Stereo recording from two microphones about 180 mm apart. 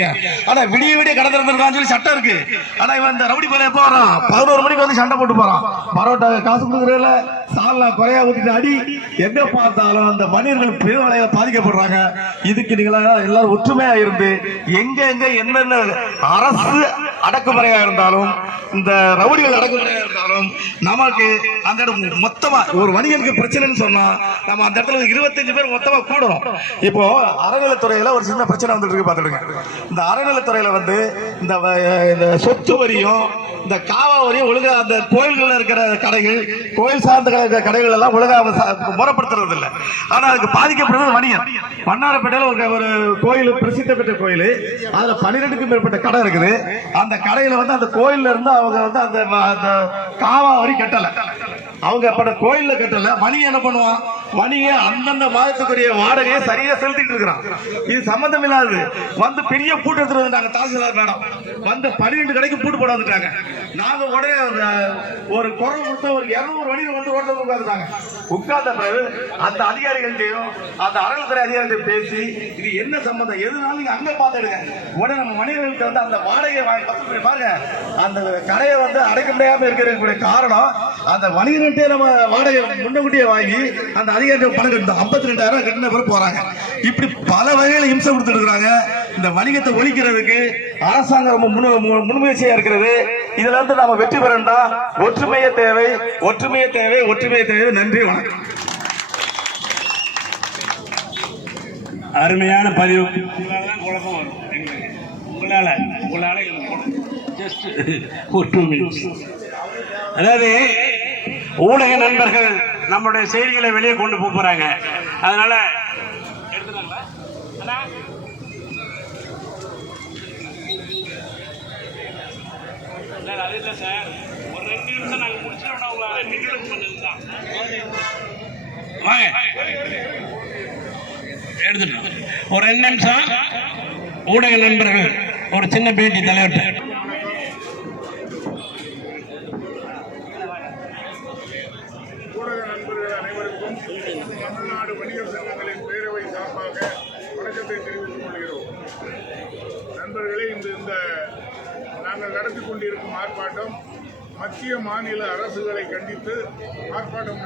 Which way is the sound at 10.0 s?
45° right (ahead or behind).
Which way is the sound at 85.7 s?
90° left.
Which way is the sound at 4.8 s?
20° left (ahead or behind).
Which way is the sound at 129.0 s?
90° left.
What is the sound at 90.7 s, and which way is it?
A man's voice, 90° left.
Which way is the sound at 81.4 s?
90° left.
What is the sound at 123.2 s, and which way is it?
A man's voice, 10° left (ahead or behind).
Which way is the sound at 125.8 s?
25° left (ahead or behind).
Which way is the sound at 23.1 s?
65° left (ahead or behind).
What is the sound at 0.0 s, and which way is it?
A man's voice, 70° left (ahead or behind).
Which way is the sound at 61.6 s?
50° right (ahead or behind).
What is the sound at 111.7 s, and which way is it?
A man's voice, 40° left (ahead or behind).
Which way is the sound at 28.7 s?
40° left (ahead or behind).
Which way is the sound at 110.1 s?
70° left (ahead or behind).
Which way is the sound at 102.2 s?
90° left.